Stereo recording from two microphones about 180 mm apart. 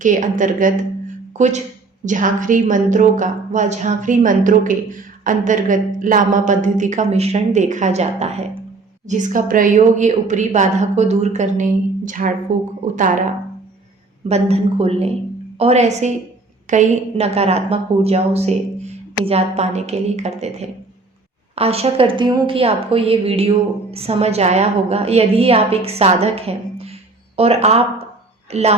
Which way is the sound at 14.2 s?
30° right (ahead or behind).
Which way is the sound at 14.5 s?
35° right (ahead or behind).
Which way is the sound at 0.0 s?
45° right (ahead or behind).